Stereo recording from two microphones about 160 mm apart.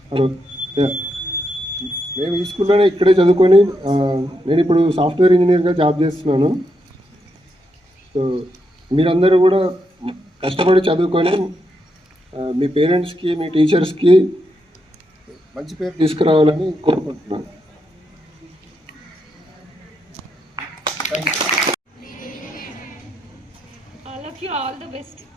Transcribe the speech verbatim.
మేము ఈ స్కూల్లోనే ఇక్కడే చదువుకొని నేను ఇప్పుడు సాఫ్ట్వేర్ ఇంజనీర్గా జాబ్ చేస్తున్నాను. సో మీరందరూ కూడా కష్టపడి చదువుకొని మీ పేరెంట్స్కి మీ టీచర్స్కి మంచి పేరు తీసుకురావాలని కోరుకుంటున్నాను. All of you, all the best.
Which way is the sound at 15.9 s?
35° right (ahead or behind).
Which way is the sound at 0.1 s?
35° right (ahead or behind).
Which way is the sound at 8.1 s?
35° right (ahead or behind).